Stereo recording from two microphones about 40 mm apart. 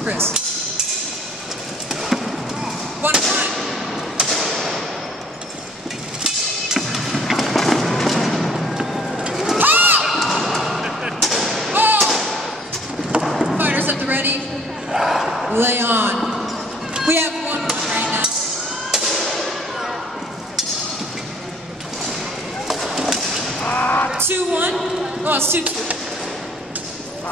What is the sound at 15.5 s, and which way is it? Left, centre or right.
A man's voice, right.